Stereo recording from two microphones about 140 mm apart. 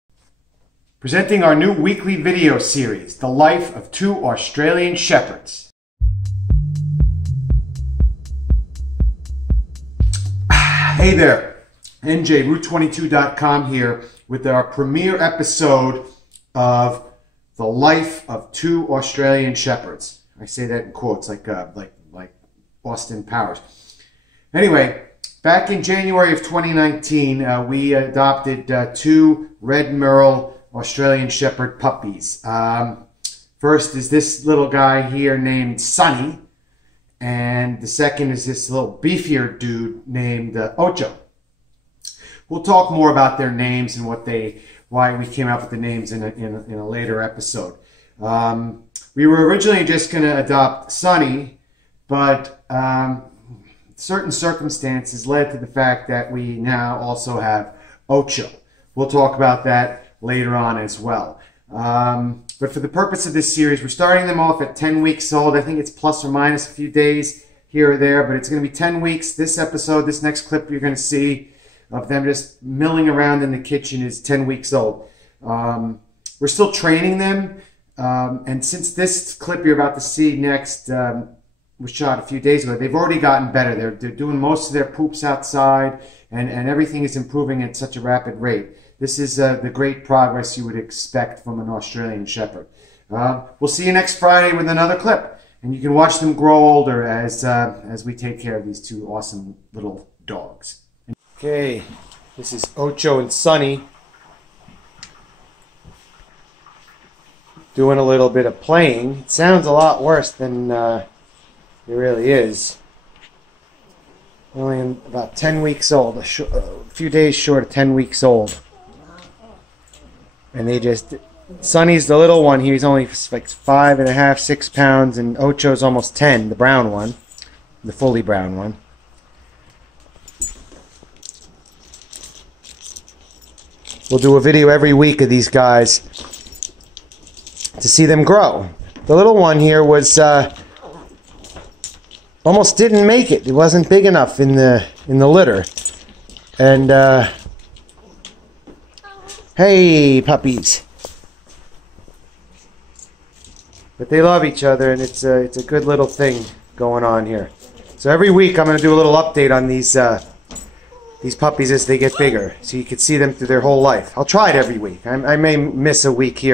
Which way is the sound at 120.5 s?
10° right (ahead or behind).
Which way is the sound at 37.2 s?
25° right (ahead or behind).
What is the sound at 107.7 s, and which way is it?
Speech, 10° right (ahead or behind).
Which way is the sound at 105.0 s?
10° right (ahead or behind).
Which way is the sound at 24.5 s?
25° right (ahead or behind).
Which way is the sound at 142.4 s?
30° right (ahead or behind).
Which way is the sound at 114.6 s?
15° right (ahead or behind).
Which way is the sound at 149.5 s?
30° right (ahead or behind).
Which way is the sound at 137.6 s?
30° right (ahead or behind).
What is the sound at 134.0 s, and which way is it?
Speech, 20° right (ahead or behind).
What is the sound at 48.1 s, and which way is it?
Speech, 25° right (ahead or behind).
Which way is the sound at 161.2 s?
15° right (ahead or behind).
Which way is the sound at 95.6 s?
20° right (ahead or behind).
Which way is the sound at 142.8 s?
25° right (ahead or behind).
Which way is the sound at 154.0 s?
10° right (ahead or behind).